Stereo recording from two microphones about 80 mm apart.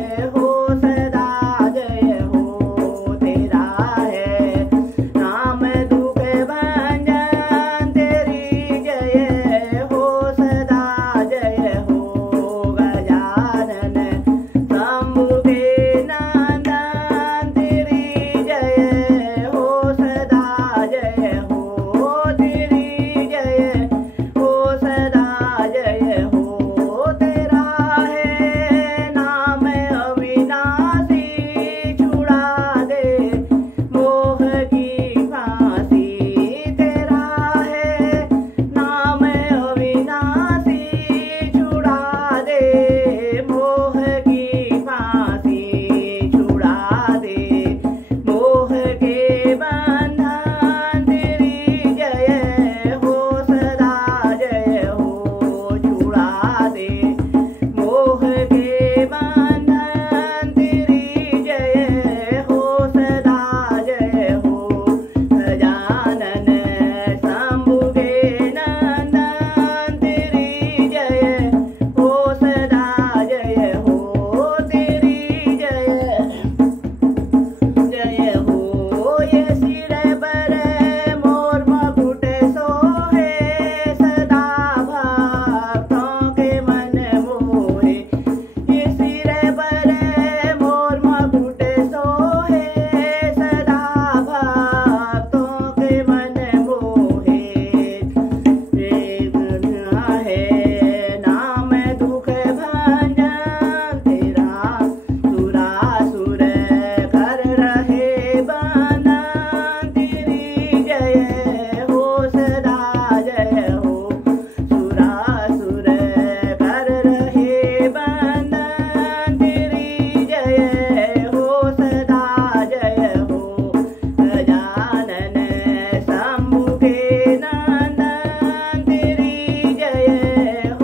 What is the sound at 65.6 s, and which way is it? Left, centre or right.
Music, right.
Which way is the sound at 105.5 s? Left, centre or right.
Right.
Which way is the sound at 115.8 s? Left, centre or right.
Right.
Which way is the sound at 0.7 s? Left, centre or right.
Right.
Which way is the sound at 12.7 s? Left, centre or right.
Right.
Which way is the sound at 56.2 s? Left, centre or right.
Right.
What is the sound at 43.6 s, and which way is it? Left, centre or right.
Music, right.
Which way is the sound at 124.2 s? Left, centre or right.
Right.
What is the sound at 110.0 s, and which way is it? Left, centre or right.
Music, right.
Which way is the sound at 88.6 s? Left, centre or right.
Right.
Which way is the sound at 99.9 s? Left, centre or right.
Right.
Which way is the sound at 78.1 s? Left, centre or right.
Right.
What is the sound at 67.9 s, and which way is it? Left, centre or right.
Music, right.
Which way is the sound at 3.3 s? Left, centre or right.
Right.